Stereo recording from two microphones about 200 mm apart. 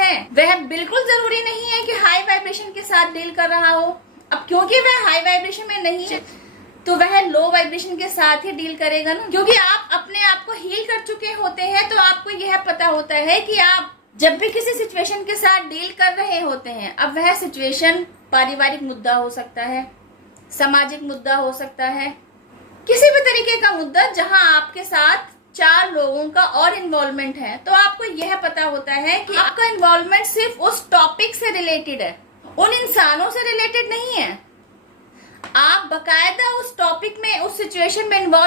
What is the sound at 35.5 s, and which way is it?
A woman's voice, 45° left (ahead or behind).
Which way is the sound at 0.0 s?
45° left (ahead or behind).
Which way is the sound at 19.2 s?
45° left (ahead or behind).